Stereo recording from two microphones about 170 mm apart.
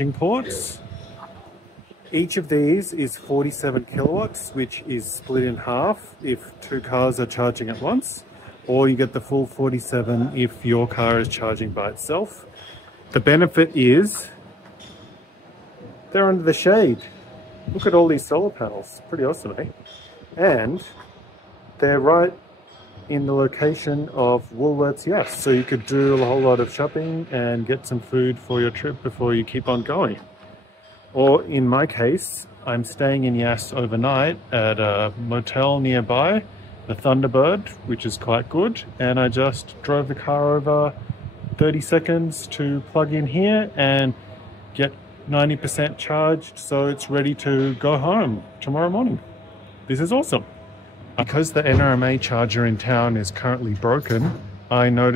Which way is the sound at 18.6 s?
15° left (ahead or behind).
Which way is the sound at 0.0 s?
15° left (ahead or behind).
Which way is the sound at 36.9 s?
15° left (ahead or behind).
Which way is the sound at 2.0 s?
20° left (ahead or behind).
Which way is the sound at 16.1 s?
20° left (ahead or behind).